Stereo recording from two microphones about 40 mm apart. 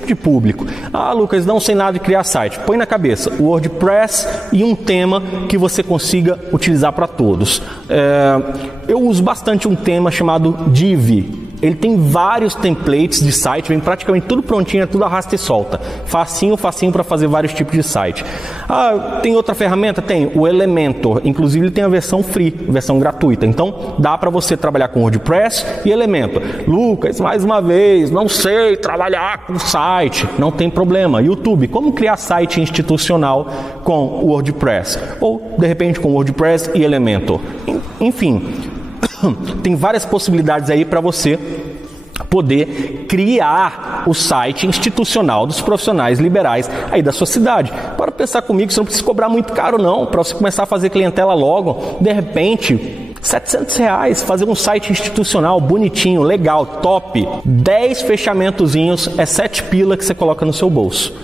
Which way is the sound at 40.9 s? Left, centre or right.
Centre.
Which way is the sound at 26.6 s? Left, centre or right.
Centre.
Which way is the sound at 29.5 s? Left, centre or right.
Centre.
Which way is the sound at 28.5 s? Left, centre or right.
Centre.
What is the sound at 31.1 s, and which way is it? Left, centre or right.
A man's voice, centre.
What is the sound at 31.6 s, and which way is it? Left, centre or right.
A man's voice, right.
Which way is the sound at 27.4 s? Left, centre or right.
Centre.